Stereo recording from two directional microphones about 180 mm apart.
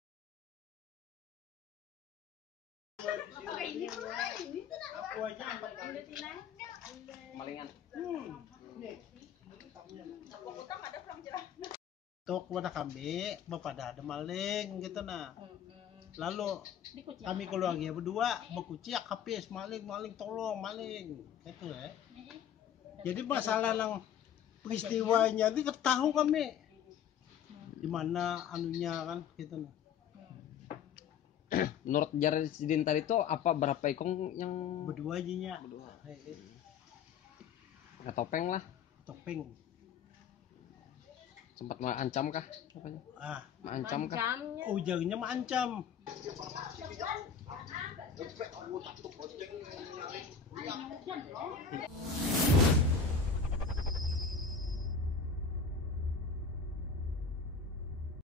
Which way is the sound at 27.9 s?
Centre (ahead or behind).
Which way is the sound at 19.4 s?
Centre (ahead or behind).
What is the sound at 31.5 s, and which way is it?
Speech, 50° left (ahead or behind).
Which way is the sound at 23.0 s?
10° left (ahead or behind).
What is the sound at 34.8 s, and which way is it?
A man's voice, centre (ahead or behind).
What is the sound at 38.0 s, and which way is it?
Speech, 45° left (ahead or behind).